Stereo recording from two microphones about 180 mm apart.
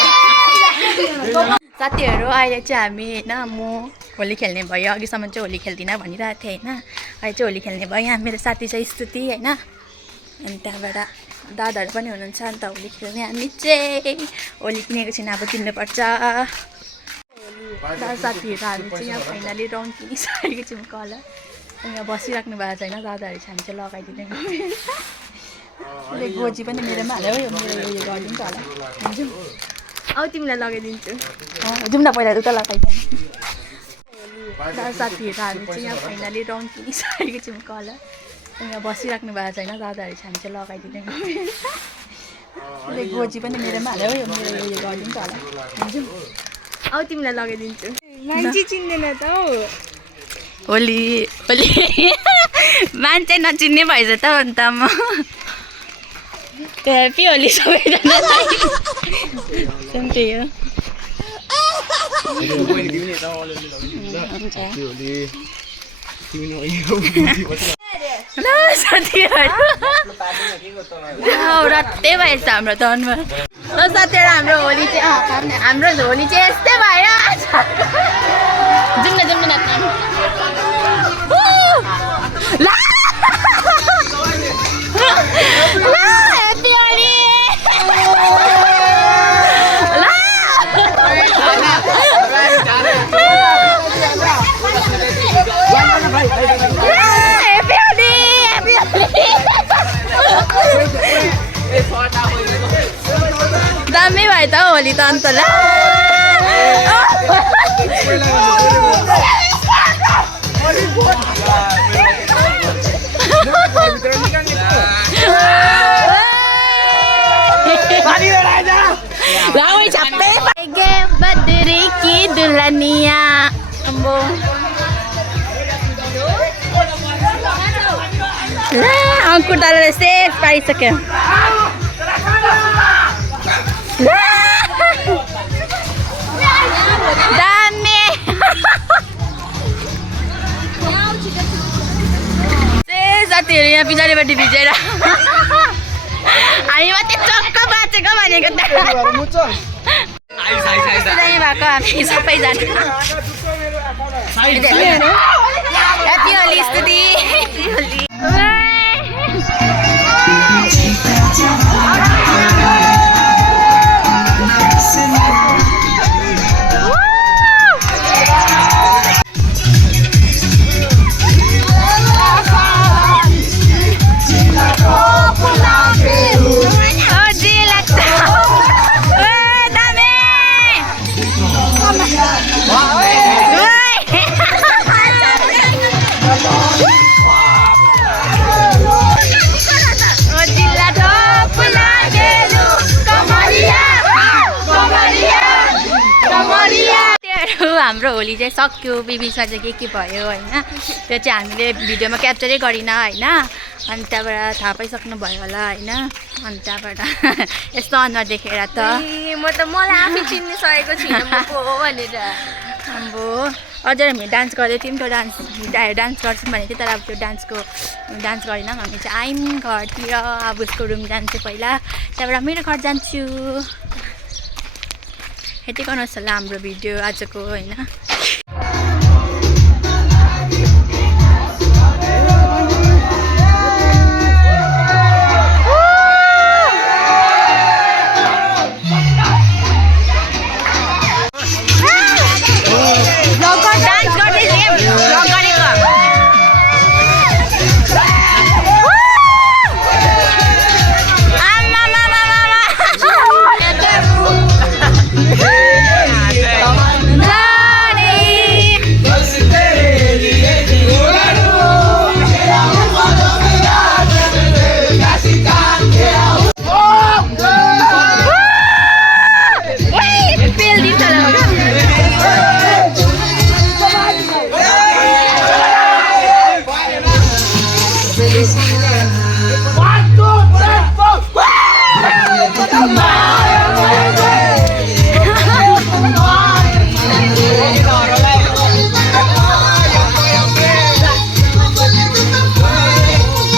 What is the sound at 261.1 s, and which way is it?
Music, 65° left (ahead or behind).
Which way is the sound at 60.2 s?
55° left (ahead or behind).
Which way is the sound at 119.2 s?
35° right (ahead or behind).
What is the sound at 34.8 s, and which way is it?
Speech, centre (ahead or behind).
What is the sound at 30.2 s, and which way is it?
Speech, 10° left (ahead or behind).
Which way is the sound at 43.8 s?
30° left (ahead or behind).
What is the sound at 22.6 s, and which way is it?
Speech, 5° left (ahead or behind).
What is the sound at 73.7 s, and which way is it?
Speech, 25° left (ahead or behind).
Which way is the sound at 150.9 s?
15° left (ahead or behind).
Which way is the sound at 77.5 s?
15° left (ahead or behind).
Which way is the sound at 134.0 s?
10° right (ahead or behind).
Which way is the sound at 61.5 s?
Centre (ahead or behind).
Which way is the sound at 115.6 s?
5° left (ahead or behind).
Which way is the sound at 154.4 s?
40° left (ahead or behind).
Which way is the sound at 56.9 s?
45° left (ahead or behind).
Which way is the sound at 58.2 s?
Centre (ahead or behind).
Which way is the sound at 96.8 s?
10° right (ahead or behind).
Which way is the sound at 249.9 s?
50° left (ahead or behind).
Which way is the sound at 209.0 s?
15° left (ahead or behind).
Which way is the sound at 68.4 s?
15° left (ahead or behind).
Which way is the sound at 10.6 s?
25° left (ahead or behind).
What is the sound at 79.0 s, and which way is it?
Speech, 30° left (ahead or behind).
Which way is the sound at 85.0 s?
Centre (ahead or behind).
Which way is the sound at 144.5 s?
Centre (ahead or behind).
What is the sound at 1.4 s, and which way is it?
A woman's voice, 5° right (ahead or behind).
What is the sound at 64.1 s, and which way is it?
Speech, 40° left (ahead or behind).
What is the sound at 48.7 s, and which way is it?
Speech, 60° left (ahead or behind).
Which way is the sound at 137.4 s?
Centre (ahead or behind).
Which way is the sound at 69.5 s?
Centre (ahead or behind).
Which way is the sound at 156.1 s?
20° left (ahead or behind).